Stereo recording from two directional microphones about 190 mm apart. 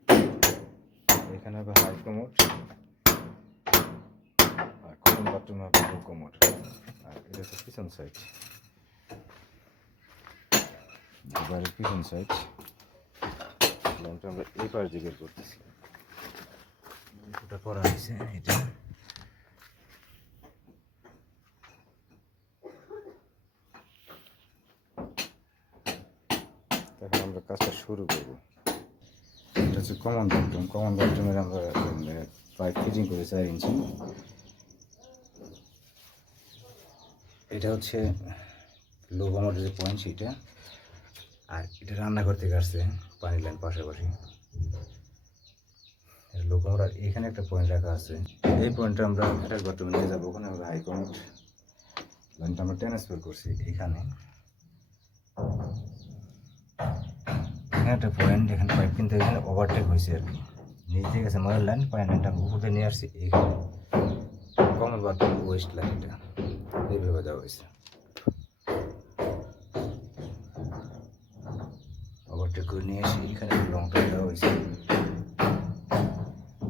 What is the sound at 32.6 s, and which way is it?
Speech, 15° left (ahead or behind).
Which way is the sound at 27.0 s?
10° left (ahead or behind).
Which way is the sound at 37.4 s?
20° left (ahead or behind).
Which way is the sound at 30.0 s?
20° left (ahead or behind).